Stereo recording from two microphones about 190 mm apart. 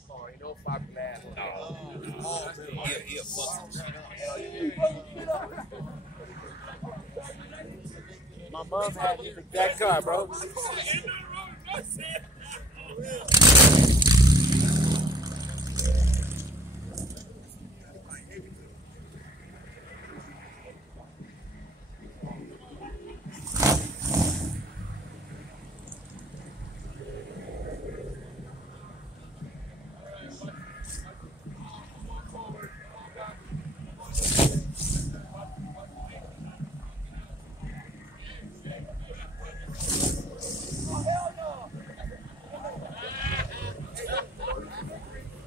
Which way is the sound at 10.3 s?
30° right (ahead or behind).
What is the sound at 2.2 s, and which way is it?
Speech, 40° left (ahead or behind).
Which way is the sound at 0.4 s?
60° left (ahead or behind).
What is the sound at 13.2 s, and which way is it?
Vehicle, 20° right (ahead or behind).